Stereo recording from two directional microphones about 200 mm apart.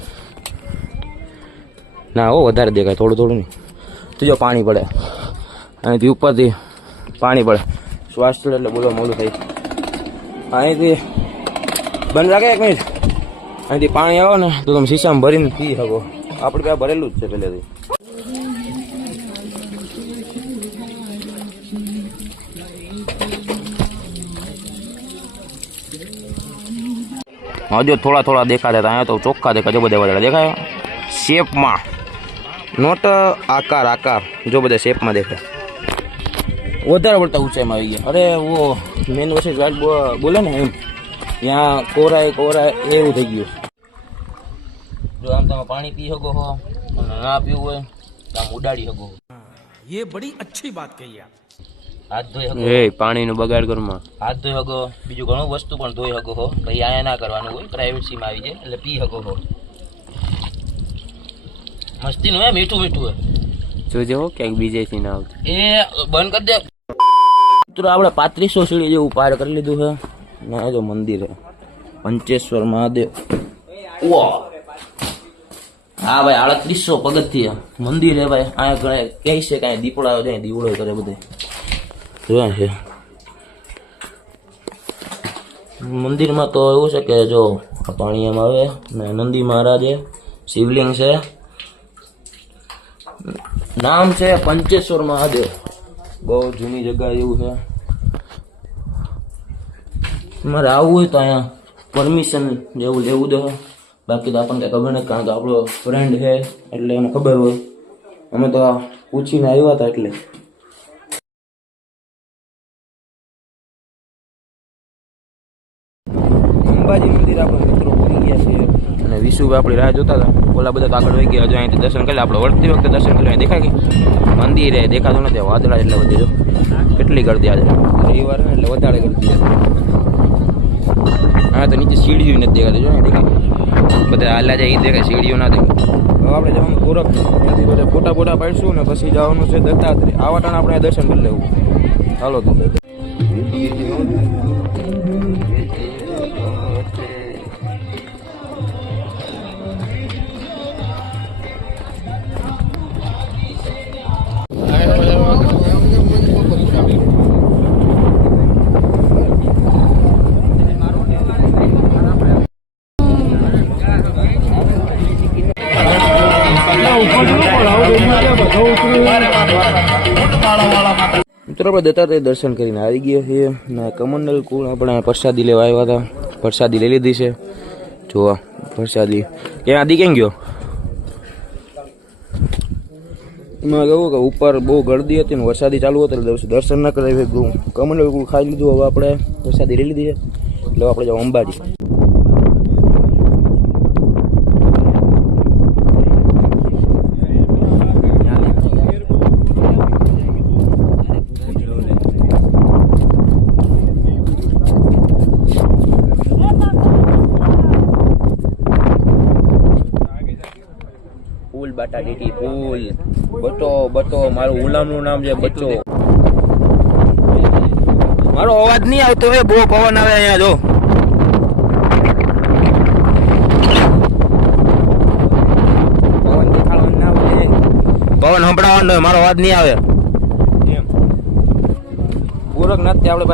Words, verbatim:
ના હો વધારે દેખાય, થોડું થોડું નહીં. તો જો પાણી પડે અહીંથી ઉપરથી પાણી પડે, શ્વાસ ચડે એટલે બોલવા મોડું થાય. અહીંથી બંધ રાખે એક મિનિટ. અહીંથી પાણી આવે ને તો તમે શીશામાં ભરીને પી શકો. આપણે ત્યાં ભરેલું જ છે પહેલેથી. હજુ થોડા થોડા દેખાતા હતા, અહીંયા તો ચોખ્ખા દેખાય. જો બધા વધારે દેખાય શેપમાં, નોટ આકાર આકાર, જો બધા શેપમાં દેખાય. વધારે પડતા ઊંચાઈમાં આવી ગયા. અરે વો મેન વસ્તુ વાત બોલે ને એમ, ત્યાં કોરાય કોરાય એવું થઈ ગયું. જો આમ તમે પાણી પી શકો હો, ના પીવું હોય તો આમ ઉડાડી શકો. ये बड़ी अच्छी बात कही आप. હાથ ધોઈ શકો, એ પાણીનો બગાડ કરમાં હાથ ધોઈ શકો. બીજું ઘણું વસ્તુ પણ ધોઈ શકો હો. પછી આયા ના કરવાનું હોય, પ્રાઇવેસીમાં આવી જાય એટલે પી શકો હો. મસ્તી નું હે, મીઠું મીઠું હે. જોજો ક્યાંક બીજેથી ના આવતું. એ બંધ કરી દે. તો આપણે પાંત્રીસો સીડી જેવું પાર કરી લીધું છે. ના જો મંદિર હે પંચેશ્વર મહાદેવ. વાહ હા ભાઈ, આડત્રીસો પગથિયા મંદિર હે ભાઈ. અહીંયા કહે છે કે દીપડાઓ જાય, દીવડો કરે બધે જોયા છે. મંદિરમાં તો એવું છે કે જો આ પાણી એમ આવે ને નંદી મહારાજે શિવલિંગ છે, નામ છે પંચેશ્વર મહાદેવ. બહુ જૂની જગ્યા એવું છે. મારે આવવું હોય તો અહીંયા પરમિશન જેવું લેવું દે. બાકી તો આપણને કઈ ખબર નથી, કારણ કે આપણો ફ્રેન્ડ છે એટલે એને ખબર હોય. અમે તો પૂછીને આવ્યા હતા એટલે. અંબાજી મંદિર આપણે મિત્રો પહોંચી ગયા છીએ અને વિશુભાઈ આપણી રાહ જોતા હતા. ઓલા બધા આગળ વહી ગયા. હજુ અહીંથી દર્શન કરી આપણે વળતી વખતે દર્શન કર્યું. દેખાય કે મંદિર એ દેખાતું નથી, વાદળા એટલે બધી જો કેટલી ગરદી આજે રવિવાર ને એટલે વધારે ગરદી. હા તો નીચે સીડીઓ નથી દેખાતી. જો દેખાય બધા હાલા જાય એ દેખાય, સીડીઓ ના દેખાય. હવે આપણે જવાનું ગોરખ નથી, બધા ફોટા ફોટા પાડીશું ને પછી જવાનું છે દત્તાત્રેય. આવા ટાણે આપણે દર્શન કરી લેવું. ચાલો તો મિત્રો આપણે દત્તાત્રેય દર્શન કરીને આવી ગયા છીએ ને કમંડલ કુળ આપણે પ્રસાદી લેવા આવ્યા હતા. પ્રસાદી લઈ લીધી છે. જોવા પ્રસાદી ક્યાં આદિ ક્યાં ગયો? એમાં કહું કે ઉપર બહુ ગરદી હતી ને વરસાદી ચાલુ હતો એટલે દર્શન ના કરાવી. કમંડલ કુળ ખાઈ લીધું. હવે આપણે પ્રસાદી લઈ લીધી છે એટલે આપણે જાવ અંબાજી. બાટા ડીટી પુલ બટો બટો મારું ઉલામનું નામ છે બચ્ચો. મારો અવાજ નહીં આવતો હોય, બહુ પવન આવે અહીંયા. જો પવન દેખાડવાનું ના આવે, પવન સંભળાવવાનો, મારો અવાજ નહીં આવે. ગોરખનાથ આપણે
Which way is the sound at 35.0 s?
5° left (ahead or behind).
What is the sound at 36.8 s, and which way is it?
Speech, 15° left (ahead or behind).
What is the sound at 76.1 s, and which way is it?
Speech, 25° left (ahead or behind).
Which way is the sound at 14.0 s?
30° right (ahead or behind).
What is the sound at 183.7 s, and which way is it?
A man's voice, 5° left (ahead or behind).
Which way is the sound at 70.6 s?
25° left (ahead or behind).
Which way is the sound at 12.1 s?
15° left (ahead or behind).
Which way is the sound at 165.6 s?
20° left (ahead or behind).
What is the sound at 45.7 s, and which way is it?
Speech, 10° left (ahead or behind).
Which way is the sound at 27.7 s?
15° left (ahead or behind).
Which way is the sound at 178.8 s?
10° left (ahead or behind).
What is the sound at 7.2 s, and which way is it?
Speech, 10° right (ahead or behind).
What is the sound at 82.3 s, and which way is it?
Speech, 5° right (ahead or behind).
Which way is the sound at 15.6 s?
15° left (ahead or behind).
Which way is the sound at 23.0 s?
45° left (ahead or behind).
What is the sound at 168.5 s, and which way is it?
Speech, 25° left (ahead or behind).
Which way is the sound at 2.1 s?
Centre (ahead or behind).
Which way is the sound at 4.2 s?
15° right (ahead or behind).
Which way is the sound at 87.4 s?
20° right (ahead or behind).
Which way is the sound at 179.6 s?
Centre (ahead or behind).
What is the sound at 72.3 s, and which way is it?
Speech, 30° left (ahead or behind).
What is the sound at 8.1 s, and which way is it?
Speech, 15° left (ahead or behind).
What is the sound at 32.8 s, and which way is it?
Speech, 20° left (ahead or behind).